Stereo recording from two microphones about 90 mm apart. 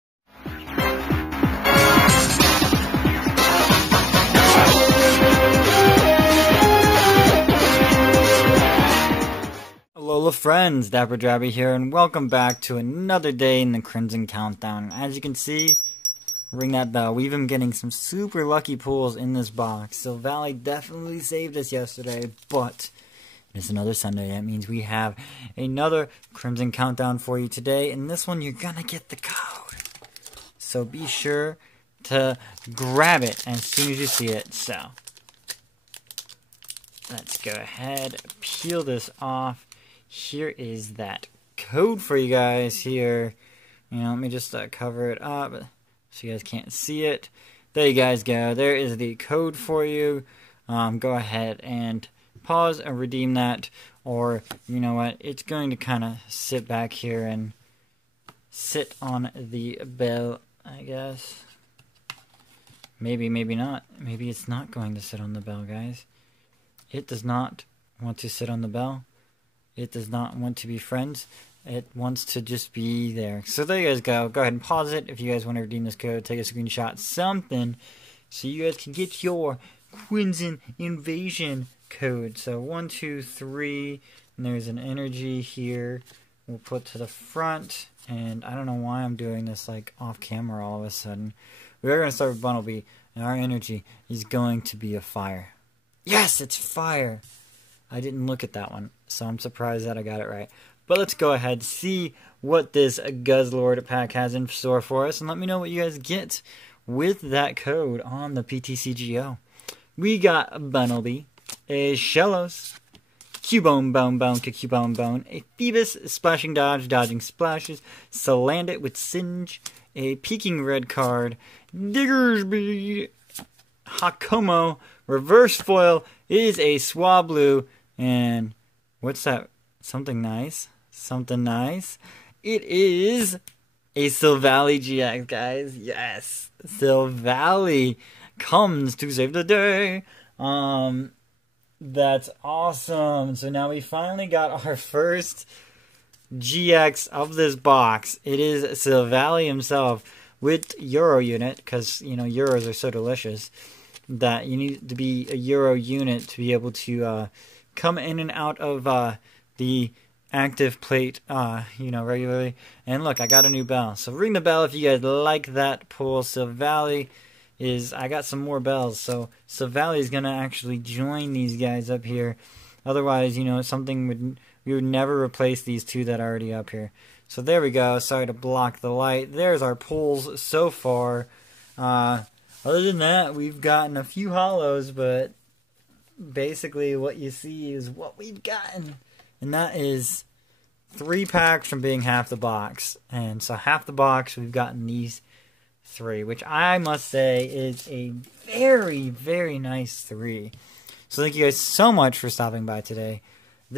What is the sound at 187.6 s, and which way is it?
Speech, 30° left (ahead or behind).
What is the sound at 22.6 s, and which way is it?
Speech, 35° left (ahead or behind).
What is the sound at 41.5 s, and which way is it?
Speech, 25° left (ahead or behind).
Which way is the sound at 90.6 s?
30° left (ahead or behind).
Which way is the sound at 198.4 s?
50° right (ahead or behind).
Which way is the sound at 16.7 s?
35° left (ahead or behind).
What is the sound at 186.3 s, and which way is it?
Speech, 15° left (ahead or behind).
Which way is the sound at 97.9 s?
25° left (ahead or behind).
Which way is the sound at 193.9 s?
15° left (ahead or behind).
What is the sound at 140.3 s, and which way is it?
Speech, 30° right (ahead or behind).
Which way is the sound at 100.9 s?
Centre (ahead or behind).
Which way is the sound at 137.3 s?
10° left (ahead or behind).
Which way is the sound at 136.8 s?
30° left (ahead or behind).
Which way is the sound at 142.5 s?
90° right.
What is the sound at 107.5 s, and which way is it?
Speech, 20° right (ahead or behind).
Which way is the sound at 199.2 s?
10° right (ahead or behind).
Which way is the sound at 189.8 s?
90° left.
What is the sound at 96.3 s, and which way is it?
Speech, 90° left.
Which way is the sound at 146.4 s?
35° right (ahead or behind).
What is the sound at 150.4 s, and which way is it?
Speech, 35° right (ahead or behind).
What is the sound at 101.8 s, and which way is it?
Speech, 25° right (ahead or behind).